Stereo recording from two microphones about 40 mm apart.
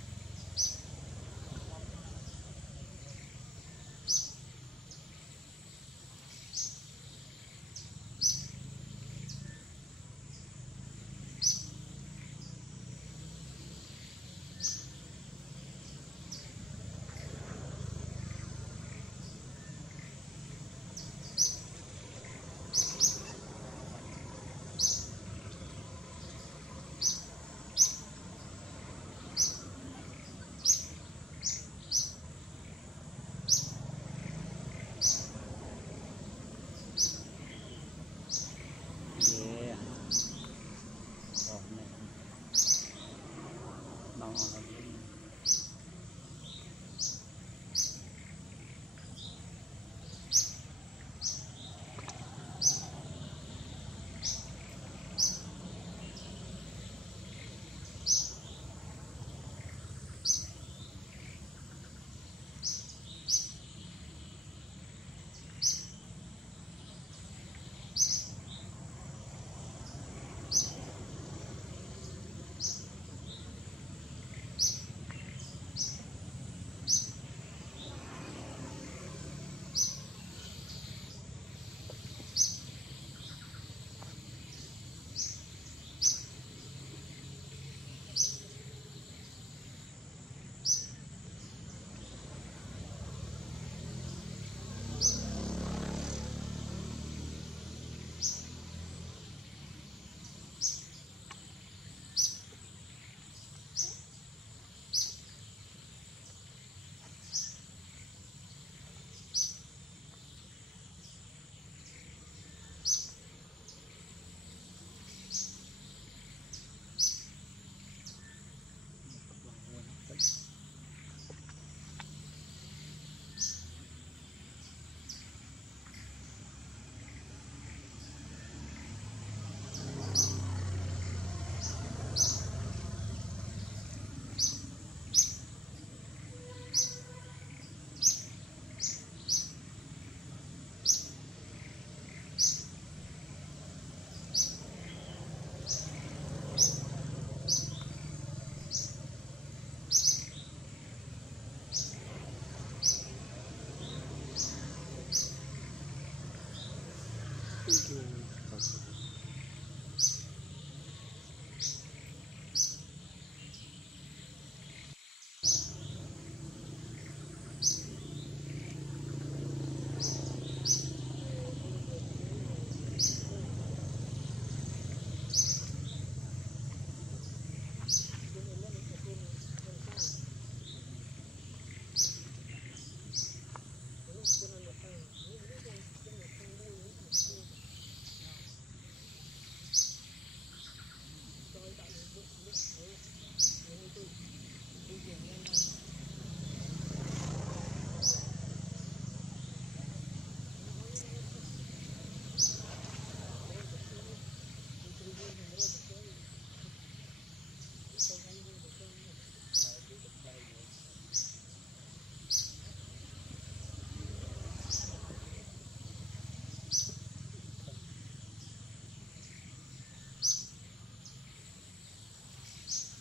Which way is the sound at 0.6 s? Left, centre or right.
Centre.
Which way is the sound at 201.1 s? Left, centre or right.
Centre.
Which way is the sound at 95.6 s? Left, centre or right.
Centre.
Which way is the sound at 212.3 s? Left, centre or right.
Centre.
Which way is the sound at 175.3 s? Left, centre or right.
Centre.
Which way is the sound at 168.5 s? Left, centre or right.
Centre.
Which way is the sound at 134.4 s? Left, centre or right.
Centre.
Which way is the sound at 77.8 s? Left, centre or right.
Centre.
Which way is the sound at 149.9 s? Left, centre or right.
Centre.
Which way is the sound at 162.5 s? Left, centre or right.
Centre.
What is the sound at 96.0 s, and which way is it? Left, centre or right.
Vehicle, centre.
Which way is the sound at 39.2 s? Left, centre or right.
Centre.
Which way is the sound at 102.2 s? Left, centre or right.
Centre.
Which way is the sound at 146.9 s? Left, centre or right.
Centre.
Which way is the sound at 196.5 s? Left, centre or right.
Centre.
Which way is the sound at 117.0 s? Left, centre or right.
Centre.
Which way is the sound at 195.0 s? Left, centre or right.
Centre.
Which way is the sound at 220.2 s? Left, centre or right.
Centre.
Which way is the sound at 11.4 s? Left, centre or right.
Centre.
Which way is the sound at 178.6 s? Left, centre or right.
Centre.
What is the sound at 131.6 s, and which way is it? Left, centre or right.
Mouse, centre.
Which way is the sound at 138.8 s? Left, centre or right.
Centre.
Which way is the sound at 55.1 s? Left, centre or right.
Centre.